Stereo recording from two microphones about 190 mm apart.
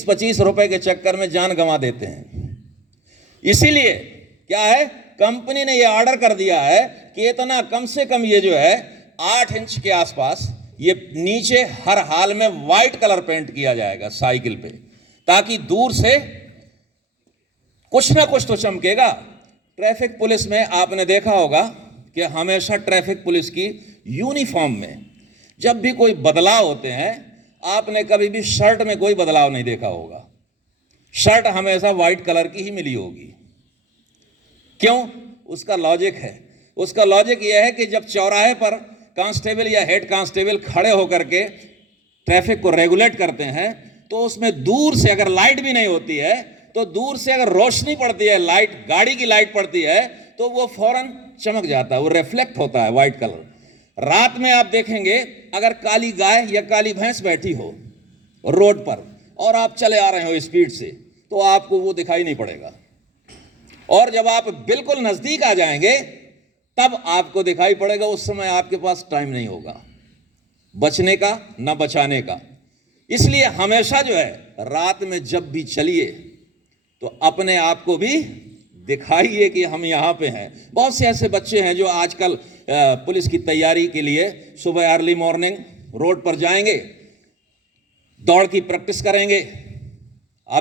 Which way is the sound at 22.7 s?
40° right (ahead or behind).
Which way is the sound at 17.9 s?
35° right (ahead or behind).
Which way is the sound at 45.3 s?
40° right (ahead or behind).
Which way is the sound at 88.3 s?
40° right (ahead or behind).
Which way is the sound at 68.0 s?
35° right (ahead or behind).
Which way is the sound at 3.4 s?
40° right (ahead or behind).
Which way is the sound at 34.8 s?
40° right (ahead or behind).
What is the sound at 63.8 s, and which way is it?
A man's voice, 40° right (ahead or behind).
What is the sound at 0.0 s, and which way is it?
A man's voice, 40° right (ahead or behind).